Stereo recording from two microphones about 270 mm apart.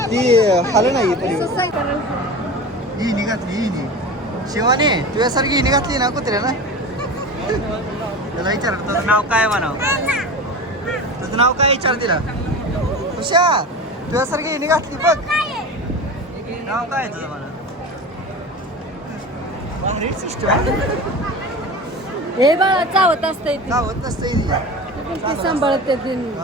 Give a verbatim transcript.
ती खालं नाही हिनी घातली हिनी शिवानी तुझ्यासारखी हिनी घातली ना कुत्र्यानं त्याला विचार तुझं नाव काय म्हणाव तुझं नाव काय विचार तिला तुझ्या तुझ्यासारखी हिनी घातली बघ नाव काय तुझं म्हणा हे बाळा चावत असतंय चावत नसतंय सांभाळते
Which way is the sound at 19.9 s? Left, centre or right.
Right.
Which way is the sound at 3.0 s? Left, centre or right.
Centre.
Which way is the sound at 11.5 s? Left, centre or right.
Right.